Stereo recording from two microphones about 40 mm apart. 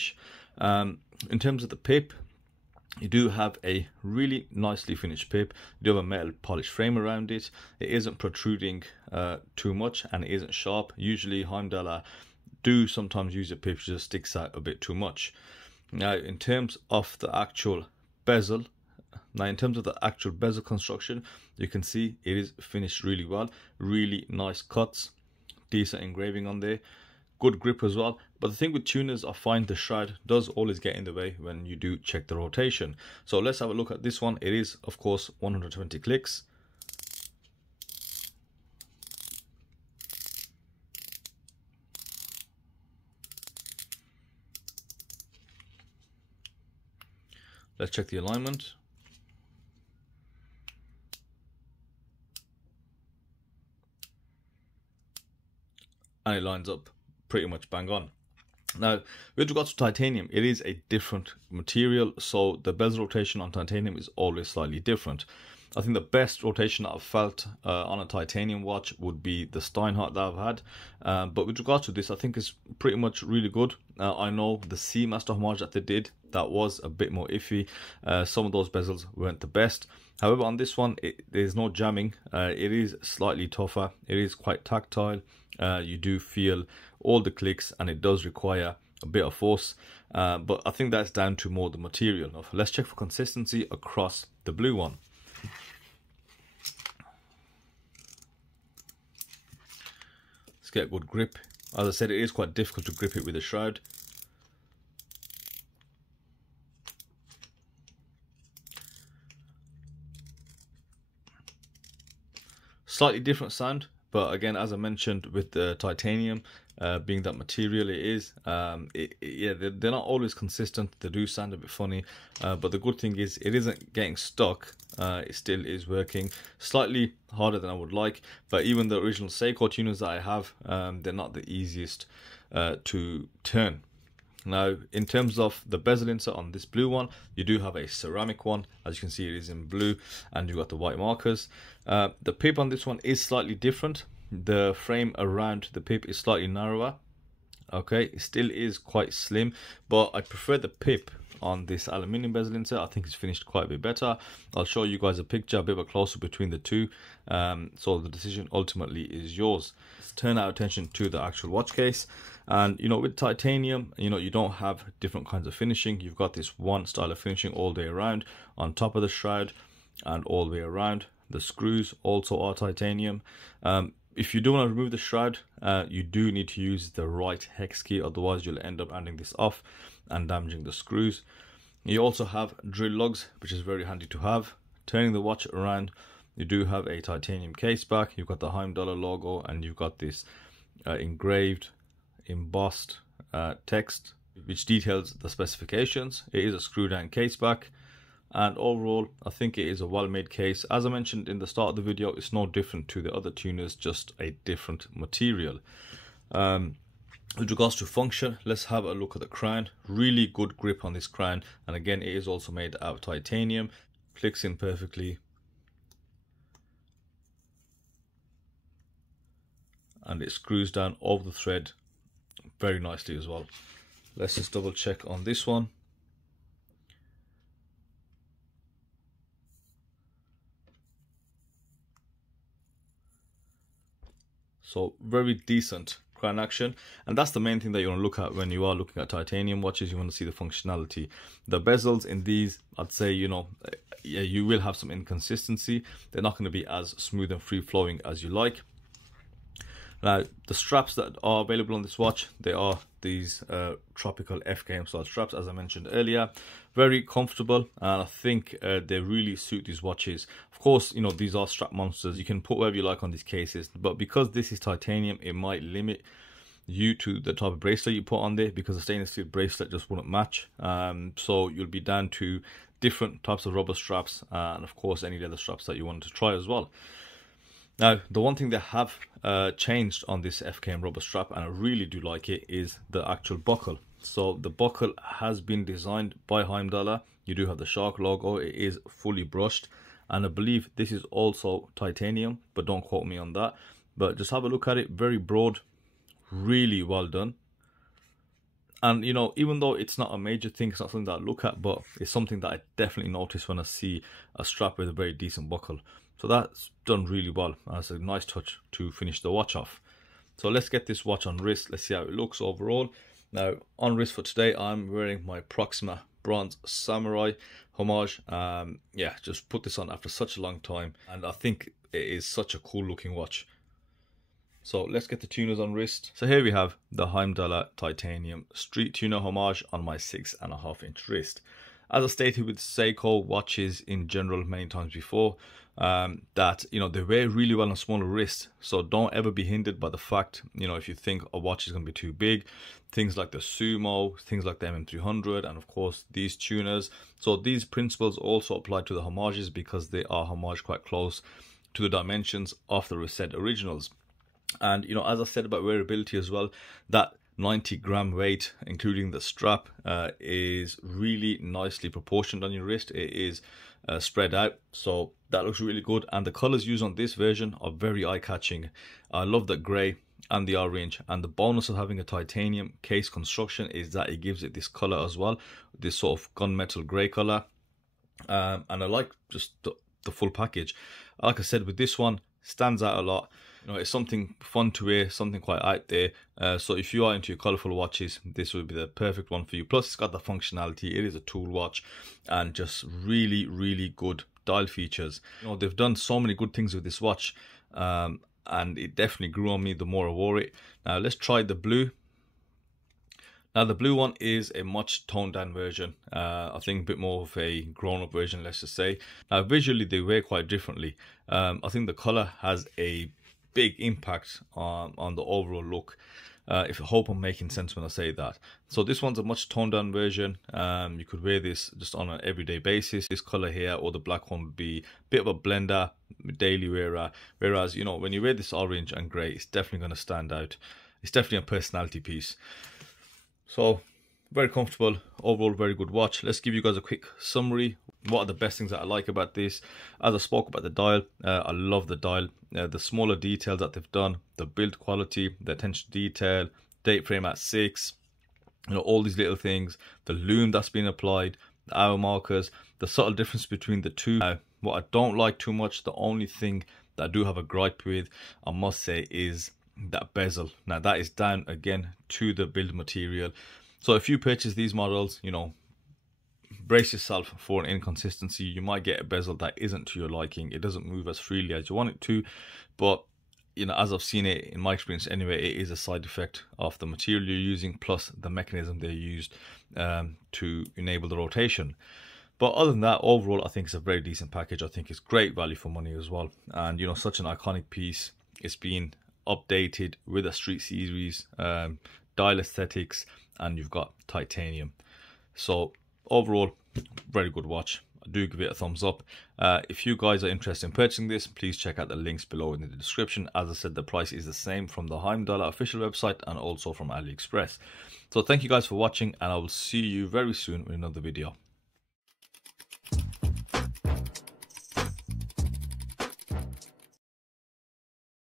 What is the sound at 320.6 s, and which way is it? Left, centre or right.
Speech, centre.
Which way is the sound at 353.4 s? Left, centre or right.
Centre.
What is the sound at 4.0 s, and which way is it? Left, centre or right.
Speech, right.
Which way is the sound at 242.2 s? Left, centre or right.
Right.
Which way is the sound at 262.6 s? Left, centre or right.
Right.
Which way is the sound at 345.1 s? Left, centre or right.
Centre.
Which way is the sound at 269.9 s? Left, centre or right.
Right.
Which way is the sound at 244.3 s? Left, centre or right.
Right.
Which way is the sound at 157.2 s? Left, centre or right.
Centre.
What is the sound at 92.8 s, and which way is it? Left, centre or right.
Speech, right.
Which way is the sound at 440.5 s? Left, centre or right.
Centre.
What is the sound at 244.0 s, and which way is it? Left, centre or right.
Speech, centre.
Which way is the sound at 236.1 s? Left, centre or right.
Left.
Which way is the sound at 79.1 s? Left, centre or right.
Right.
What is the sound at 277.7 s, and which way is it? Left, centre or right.
Speech, right.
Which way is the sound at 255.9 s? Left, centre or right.
Right.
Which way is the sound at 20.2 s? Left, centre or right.
Right.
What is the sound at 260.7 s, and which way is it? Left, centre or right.
Speech, right.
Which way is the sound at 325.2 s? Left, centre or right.
Right.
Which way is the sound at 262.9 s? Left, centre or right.
Right.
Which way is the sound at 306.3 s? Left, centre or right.
Right.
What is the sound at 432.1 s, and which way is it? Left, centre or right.
Speech, centre.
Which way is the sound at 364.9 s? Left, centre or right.
Left.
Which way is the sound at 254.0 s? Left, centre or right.
Right.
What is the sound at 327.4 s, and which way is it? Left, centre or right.
Speech, right.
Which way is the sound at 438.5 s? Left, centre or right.
Left.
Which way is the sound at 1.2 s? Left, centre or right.
Right.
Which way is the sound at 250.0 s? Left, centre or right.
Right.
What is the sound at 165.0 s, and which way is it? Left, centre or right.
Speech, right.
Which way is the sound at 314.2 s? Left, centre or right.
Centre.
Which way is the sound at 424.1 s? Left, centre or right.
Centre.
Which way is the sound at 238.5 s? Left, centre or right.
Right.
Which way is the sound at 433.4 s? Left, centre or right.
Left.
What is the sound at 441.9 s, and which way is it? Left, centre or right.
Speech, centre.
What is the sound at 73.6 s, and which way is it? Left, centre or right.
Speech, right.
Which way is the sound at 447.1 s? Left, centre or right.
Centre.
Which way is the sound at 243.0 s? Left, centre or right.
Right.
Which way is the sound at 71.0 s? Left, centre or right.
Centre.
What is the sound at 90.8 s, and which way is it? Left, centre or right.
Speech, right.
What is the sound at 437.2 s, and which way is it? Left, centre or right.
Speech, centre.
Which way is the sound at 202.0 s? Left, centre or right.
Centre.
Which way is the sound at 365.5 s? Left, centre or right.
Left.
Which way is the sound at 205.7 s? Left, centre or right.
Right.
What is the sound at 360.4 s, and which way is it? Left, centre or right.
Speech, left.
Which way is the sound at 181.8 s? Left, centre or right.
Right.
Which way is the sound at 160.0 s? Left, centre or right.
Right.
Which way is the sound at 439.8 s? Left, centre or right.
Right.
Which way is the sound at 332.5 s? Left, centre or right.
Centre.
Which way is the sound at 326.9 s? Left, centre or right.
Right.